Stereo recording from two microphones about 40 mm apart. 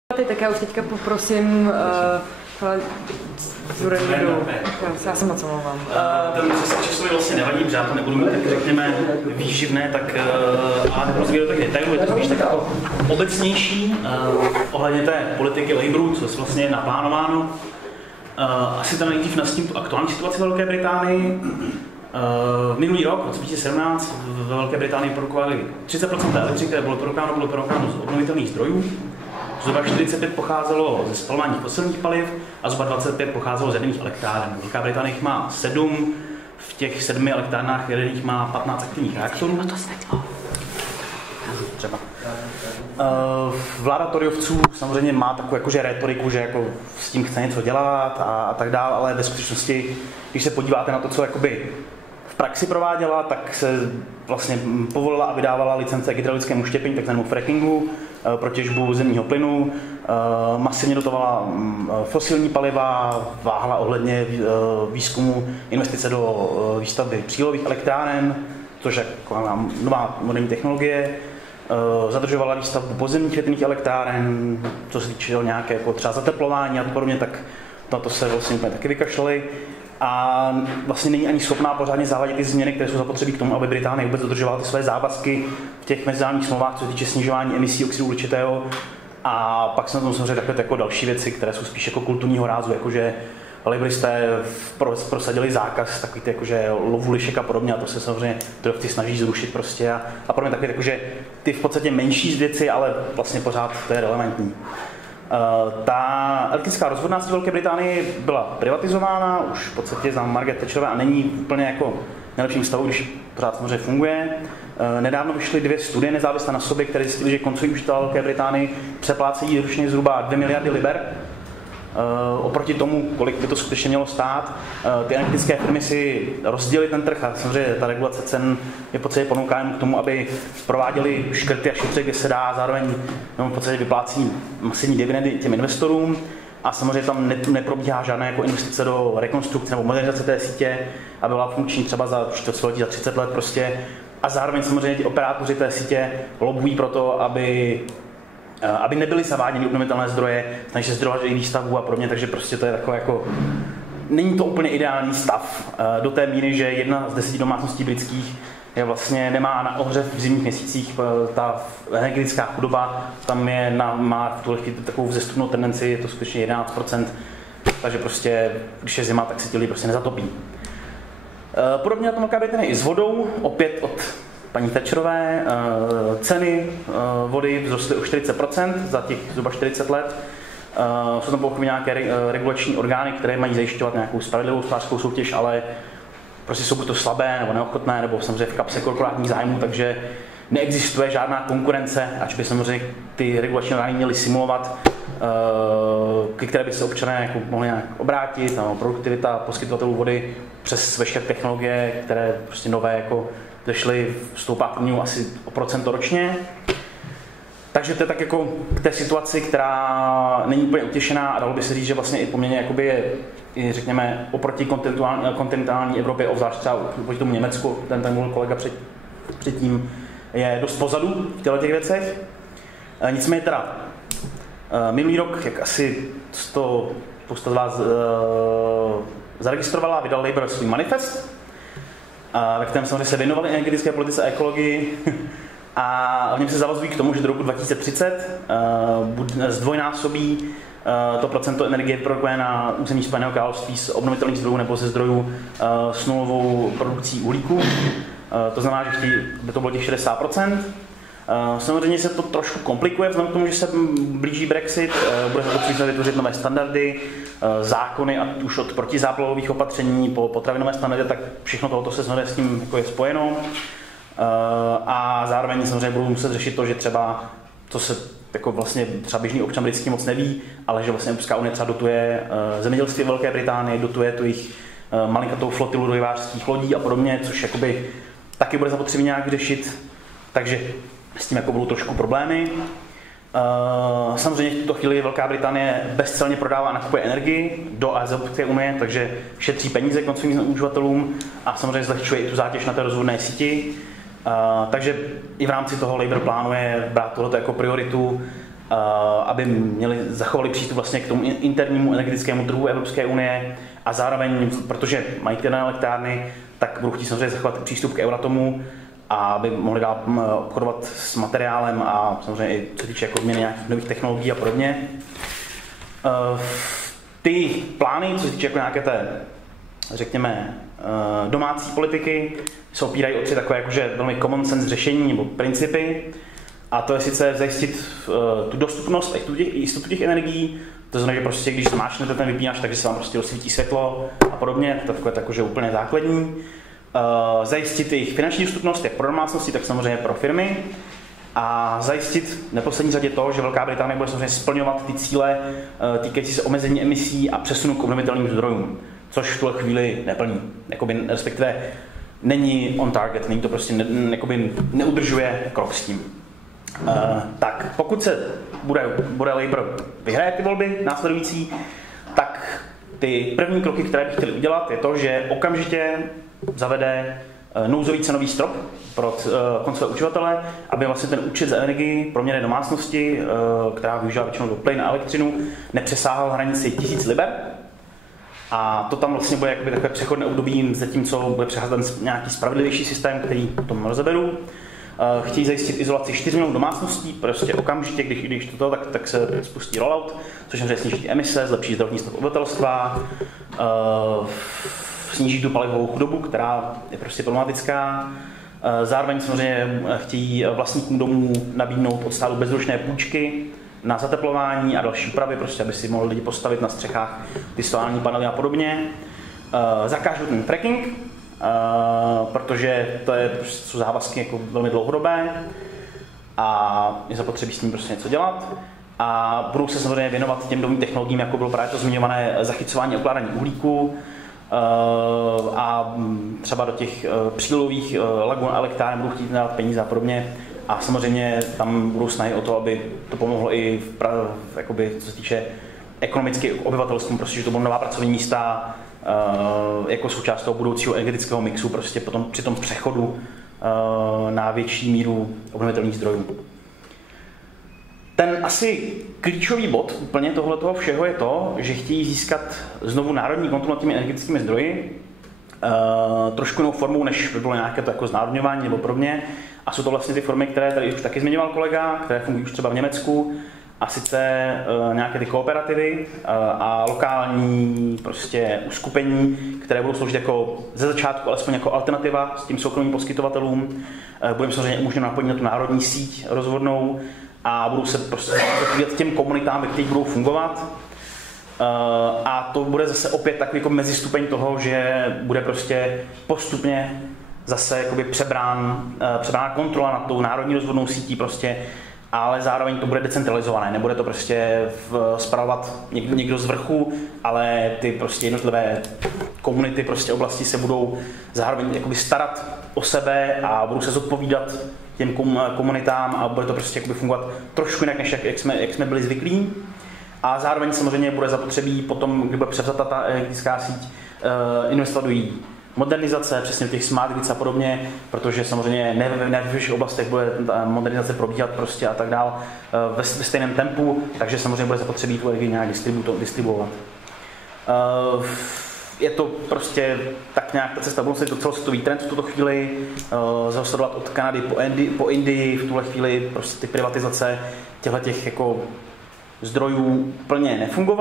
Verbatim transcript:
Tak já už teďka poprosím uh, Zurenu. Já se moc omlouvám. Uh, časově vlastně nevadí, protože já to nebudu mít tak řekněme výživné, tak uh, ale nebudu se do těch detailů, je to spíš tak jako obecnější uh, ohledně té politiky Labouru, co vlastně je naplánováno. Uh, asi tam nejdřív nastím tu aktuální situaci v Velké Británii. Uh, minulý rok, v roce dva tisíce sedmnáct, v Velké Británii produkovali třicet procent elektřiny, které bylo produkováno, bylo produkováno z obnovitelných zdrojů. Zhruba čtyřicet pět pocházelo ze spalování fosilních paliv a zhruba dvacet pět pocházelo z jaderných elektráren. Velká Británie má sedm, v těch sedmi elektrárnách jaderných má patnáct aktivních reaktorů. Třeba. Uh, vláda Toryovců samozřejmě má takovou jakože rétoriku, že jako s tím chce něco dělat a, a tak dále, ale ve skutečnosti, když se podíváte na to, co jakoby v praxi prováděla, tak se vlastně povolila a vydávala licence k hydraulickému štěpení, takzvanému frackingu, pro těžbu zemního plynu, masivně dotovala fosilní paliva, váhala ohledně výzkumu investice do výstavby přílových elektráren, což je nová moderní technologie, zadržovala výstavbu pozemních větrných elektráren, co se týče nějaké jako třeba zateplování a podobně, tak na to se vlastně taky vykašlali. A vlastně není ani schopná pořádně zavádět ty změny, které jsou zapotřebí k tomu, aby Británie vůbec dodržovala ty své závazky v těch mezinárodních smlouvách, co se týče snižování emisí oxidu uhličitého. A pak se na tom samozřejmě takové jako další věci, které jsou spíš jako kulturního rázu, jakože labouristé prosadili zákaz takový ty jakože lovu lišek a podobně, a to se samozřejmě Toryovci snaží zrušit prostě a, a podobně takové jakože ty v podstatě menší věci, ale vlastně pořád to je relevantní. Uh, ta elektrická rozvodná síť Velké Británii byla privatizována už v podstatě za Margaret Thatcherové a není úplně jako nejlepším stavu, když pořád samozřejmě funguje. Uh, nedávno vyšly dvě studie nezávislé na sobě, které zjistily, že koncoví užitelé Velké Británii přeplácejí ročně zhruba dvě miliardy liber. Uh, oproti tomu, kolik by to skutečně mělo stát, uh, ty energetické firmy si rozdělily ten trh a samozřejmě ta regulace cen je v podstatě ponoukána k tomu, aby prováděli škrty a šetře, kde se dá, a zároveň no, v podstatě vyplácí masivní dividendy těm investorům a samozřejmě tam ne, neprobíhá žádná jako investice do rekonstrukce nebo modernizace té sítě, aby byla funkční třeba za čtvrtstoletí, za třicet let prostě. A zároveň samozřejmě ti operátoři té sítě lobují pro to, aby aby nebyly zaváděny obnovitelné zdroje, snaží se zdrojovat i výstavbu a podobně, takže prostě to je takové jako... Není to úplně ideální stav do té míry, že jedna z deseti domácností britských je vlastně nemá na ohřev v zimních měsících, ta energetická chudoba tam je na, má v tuhle chvíli takovou vzestupnou tendenci, je to skutečně jedenáct procent, takže prostě, když je zima, tak se ti lidi prostě nezatopí. Podobně na tom Velká Británie i s vodou, opět od paní Thatcherové, ceny vody vzrostly o čtyřicet procent za těch zhruba čtyřicet let. Jsou tam pochopitelně nějaké regulační orgány, které mají zajišťovat nějakou spravedlivou hospodářskou soutěž, ale prostě jsou to slabé nebo neochotné, nebo samozřejmě v kapse korporátních zájmů, takže neexistuje žádná konkurence, ač by samozřejmě ty regulační orgány měly simulovat, ke které by se občané jako mohli nějak obrátit, no, produktivita poskytovatelů vody přes veškeré technologie, které prostě nové jako zešly, stoupá průměru asi o procento ročně. Takže to je tak jako k té situaci, která není úplně utěšená a dalo by se říct, že vlastně i poměrně jakoby je, i řekněme, oproti kontinentální, kontinentální Evropě, obzvlášť třeba oproti tomu Německu, ten ten mluvil kolega před, předtím, je dost pozadu v těchto těch věcech. E, nicméně teda, e, minulý rok, jak asi to spousta z vás e, zaregistrovala, vydal Labour svůj manifest, ve kterém samozřejmě se věnovali energetické politice a ekologii a v něm se zavazují k tomu, že do roku dva tisíce třicet uh, zdvojnásobí uh, to procento energie vyprodukované na území Spojeného království z obnovitelných zdrojů nebo ze zdrojů uh, s nulovou produkcí uhlíku. Uh, to znamená, že chtějí, by to bylo těch šedesát procent. Uh, samozřejmě se to trošku komplikuje vzhledem k tomu, že se blíží Brexit, uh, bude potřeba vytvořit nové standardy, uh, zákony a už od protizáplavových opatření po potravinové standardy, tak všechno tohoto se s tím jako je spojeno. Uh, a zároveň samozřejmě budou muset řešit to, že třeba to se jako vlastně třeba běžný občan britský moc neví, ale že vlastně Evropská unie třeba dotuje uh, zemědělství Velké Británie, dotuje tu jejich uh, malinkatou flotilu rybářských lodí a podobně, což jakoby taky bude zapotřebí nějak řešit. Takže s tím jako budou trošku problémy. Samozřejmě v tuto chvíli Velká Británie bezcelně prodává a nakupuje energii do Evropské unie, takže šetří peníze koncovým uživatelům a samozřejmě zlehčuje i tu zátěž na té rozvodné síti. Takže i v rámci toho Labour plánuje brát tohleto jako prioritu, aby měli, zachovali přístup vlastně k tomu internímu energetickému trhu Evropské unie a zároveň, protože mají ty elektrárny, tak budou chtít samozřejmě zachovat přístup k Euratomu, a aby mohli dál obchodovat s materiálem a samozřejmě i co týče jako změny nějakých nových technologií a podobně. Ty plány, co se týče jako nějaké té, řekněme, domácí politiky, se opírají o tři takové jakože velmi common sense řešení nebo principy. A to je sice zajistit tu dostupnost a tu jistotu těch energií. To znamená, že prostě když zmáčknete ten vypínač, takže se vám prostě rozsvítí světlo a podobně. To je takové jakože úplně základní. Uh, zajistit jejich finanční dostupnost jak pro domácnosti, tak samozřejmě pro firmy a zajistit v neposlední řadě to, že Velká Británie bude samozřejmě splňovat ty cíle uh, týkající se omezení emisí a přesunu k obnovitelným zdrojům, což v tuhle chvíli neplní. Jakoby, respektive není on target, není to prostě ne, jakoby neudržuje krok s tím. Uh, tak pokud se bude, bude Labour vyhraje ty volby následující, tak ty první kroky, které by chtěli udělat, je to, že okamžitě zavede nouzový cenový strop pro koncové uživatele, aby vlastně ten účet za energii pro měrné domácnosti, která využívá většinou do plyn a elektřinu, nepřesáhl hranici tisíc liber. A to tam vlastně bude jakoby takové přechodné období, zatímco bude přecházet nějaký spravedlivější systém, který potom rozeberu. Chtějí zajistit izolaci čtyř milionů domácností, prostě okamžitě, když, když toto, tak, tak se spustí rollout, což je sníží emise, zlepší zdravotní stav obyvatelstva, sníží tu palivovou chudobu, která je prostě problematická. Zároveň samozřejmě chtějí vlastníkům domů nabídnout od státu bezručné půjčky na zateplování a další úpravy, prostě aby si mohli lidi postavit na střechách ty solární panely a podobně. Zakážou ten fracking, protože to je, jsou závazky jako velmi dlouhodobé a je zapotřebí s tím prostě něco dělat. A budou se samozřejmě věnovat těm novým technologiím, jako bylo právě to zmiňované zachycování a ukládání uhlíku, a třeba do těch přílových lagun a elektráren budou chtít dát peníze a podobně. A samozřejmě tam budou snahy o to, aby to pomohlo i v, jakoby, co se týče ekonomicky obyvatelstvu, prostě, že to budou nová pracovní místa jako součást toho budoucího energetického mixu prostě potom při tom přechodu na větší míru obnovitelných zdrojů. Ten asi klíčový bod úplně tohletoho všeho je to, že chtějí získat znovu národní kontrolu nad těmi energetickými zdroji, uh, trošku jinou formou, než by bylo nějaké to jako znárodňování nebo podobně. A jsou to vlastně ty formy, které tady už taky zmiňoval kolega, které fungují už třeba v Německu, a sice uh, nějaké ty kooperativy uh, a lokální prostě uskupení, které budou sloužit jako ze začátku alespoň jako alternativa s tím soukromým poskytovatelům. Uh, budeme samozřejmě umožněno napojit na tu národní síť rozvodnou, a budou se prostě zaklívat těm komunitám, ve kterých budou fungovat. A to bude zase opět takový jako mezistupeň toho, že bude prostě postupně zase jakoby přebrán, přebrána kontrola nad tou národní rozvodnou sítí prostě, ale zároveň to bude decentralizované, nebude to prostě spravovat někdo, někdo z vrchu, ale ty prostě jednotlivé komunity prostě oblasti se budou zároveň jakoby starat o sebe a budou se zodpovídat těm komunitám a bude to prostě jakoby fungovat trošku jinak, než jak, jak, jsme, jak jsme byli zvyklí. A zároveň samozřejmě bude zapotřebí potom, kdy bude převzata ta energetická síť, investovat do její modernizace, přesně těch smart grids a podobně, protože samozřejmě ne, ne ve všech oblastech bude ta modernizace probíhat prostě a tak dál ve, ve stejném tempu, takže samozřejmě bude zapotřebí tu energii nějak distribuovat. Je to prostě tak nějak ta cesta, budou se to celosvětový trend v tuto chvíli, uh, zasledovat od Kanady po, Indi, po Indii, v tuhle chvíli prostě ty privatizace těchto těch jako zdrojů plně nefungovaly.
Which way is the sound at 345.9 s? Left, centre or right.
Right.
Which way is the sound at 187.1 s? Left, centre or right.
Right.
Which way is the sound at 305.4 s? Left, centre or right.
Right.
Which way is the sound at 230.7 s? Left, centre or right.
Right.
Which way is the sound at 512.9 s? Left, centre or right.
Centre.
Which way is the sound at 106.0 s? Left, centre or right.
Centre.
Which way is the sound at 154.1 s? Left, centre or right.
Right.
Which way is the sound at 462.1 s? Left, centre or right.
Right.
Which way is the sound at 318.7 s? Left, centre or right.
Right.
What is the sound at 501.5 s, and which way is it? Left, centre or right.
Speech, right.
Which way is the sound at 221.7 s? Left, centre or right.
Right.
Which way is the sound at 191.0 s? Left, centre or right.
Right.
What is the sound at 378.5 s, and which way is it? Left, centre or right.
A man's voice, right.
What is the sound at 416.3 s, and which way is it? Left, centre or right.
Mantra, right.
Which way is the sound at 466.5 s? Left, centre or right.
Right.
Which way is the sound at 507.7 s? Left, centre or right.
Right.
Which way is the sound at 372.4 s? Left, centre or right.
Right.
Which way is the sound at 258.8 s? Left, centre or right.
Right.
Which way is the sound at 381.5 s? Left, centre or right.
Right.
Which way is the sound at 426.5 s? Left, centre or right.
Centre.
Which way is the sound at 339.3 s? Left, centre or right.
Right.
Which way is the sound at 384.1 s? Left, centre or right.
Right.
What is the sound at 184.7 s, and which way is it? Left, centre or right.
A man's voice, right.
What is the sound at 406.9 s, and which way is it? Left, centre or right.
Speech, right.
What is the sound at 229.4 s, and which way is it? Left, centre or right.
A man's voice, right.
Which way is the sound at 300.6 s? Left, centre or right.
Right.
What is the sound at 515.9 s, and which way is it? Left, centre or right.
A man's voice, right.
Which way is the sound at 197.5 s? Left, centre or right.
Right.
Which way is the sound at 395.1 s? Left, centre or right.
Right.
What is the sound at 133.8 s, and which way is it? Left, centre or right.
A man's voice, centre.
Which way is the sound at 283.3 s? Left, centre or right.
Right.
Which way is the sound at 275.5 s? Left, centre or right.
Right.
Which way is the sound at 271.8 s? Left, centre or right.
Right.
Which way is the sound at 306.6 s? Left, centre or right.
Right.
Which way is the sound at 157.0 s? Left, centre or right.
Right.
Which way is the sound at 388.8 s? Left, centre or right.
Right.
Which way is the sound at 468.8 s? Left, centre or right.
Right.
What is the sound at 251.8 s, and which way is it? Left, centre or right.
A man's voice, right.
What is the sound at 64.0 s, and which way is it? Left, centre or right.
Mantra, right.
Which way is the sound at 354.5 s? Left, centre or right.
Right.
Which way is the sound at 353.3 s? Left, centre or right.
Right.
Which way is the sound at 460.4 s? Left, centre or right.
Right.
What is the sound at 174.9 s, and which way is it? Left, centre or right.
Speech, centre.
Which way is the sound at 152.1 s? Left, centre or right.
Right.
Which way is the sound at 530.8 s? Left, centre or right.
Right.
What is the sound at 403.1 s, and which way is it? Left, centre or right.
A man's voice, right.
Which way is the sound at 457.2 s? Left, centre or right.
Centre.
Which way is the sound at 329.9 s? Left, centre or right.
Right.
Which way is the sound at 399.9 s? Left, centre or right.
Right.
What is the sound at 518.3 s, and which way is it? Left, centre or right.
A man's voice, right.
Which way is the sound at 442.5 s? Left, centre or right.
Right.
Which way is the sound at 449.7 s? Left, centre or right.
Right.